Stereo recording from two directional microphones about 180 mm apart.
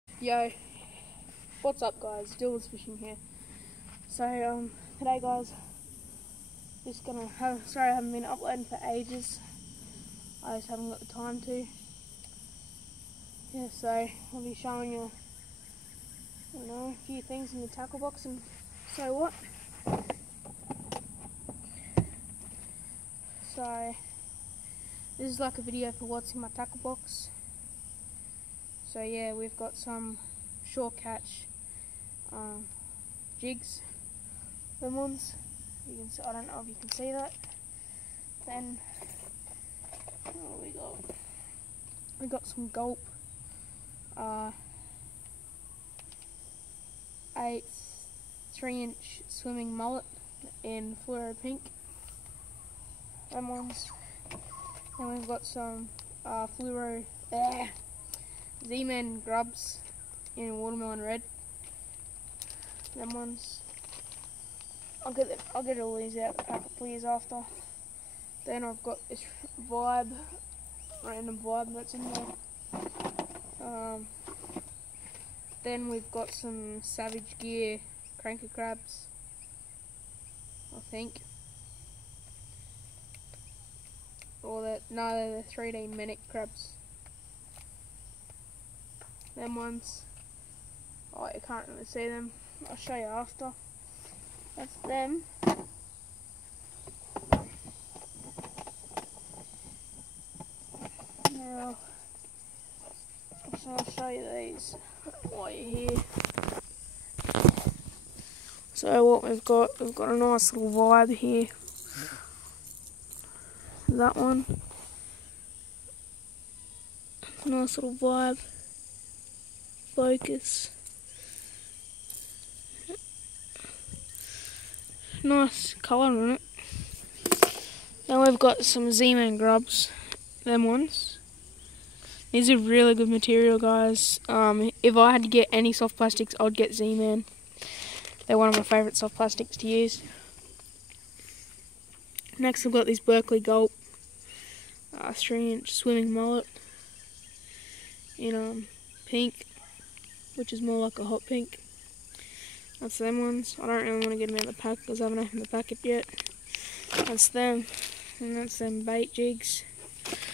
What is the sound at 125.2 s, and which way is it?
Speech, 35° left (ahead or behind).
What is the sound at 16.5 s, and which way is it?
Speech, 5° right (ahead or behind).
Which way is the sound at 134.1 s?
20° left (ahead or behind).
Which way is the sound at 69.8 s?
5° right (ahead or behind).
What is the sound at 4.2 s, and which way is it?
Speech, 5° right (ahead or behind).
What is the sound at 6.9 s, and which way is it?
Speech, 10° right (ahead or behind).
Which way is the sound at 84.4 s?
Centre (ahead or behind).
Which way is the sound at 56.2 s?
5° right (ahead or behind).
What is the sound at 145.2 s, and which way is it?
Speech, 50° left (ahead or behind).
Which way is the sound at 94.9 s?
10° right (ahead or behind).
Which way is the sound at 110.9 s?
65° left (ahead or behind).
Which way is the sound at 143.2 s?
15° left (ahead or behind).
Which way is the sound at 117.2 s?
60° left (ahead or behind).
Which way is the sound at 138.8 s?
15° left (ahead or behind).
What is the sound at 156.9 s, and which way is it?
Speech, 15° right (ahead or behind).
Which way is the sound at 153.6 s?
15° left (ahead or behind).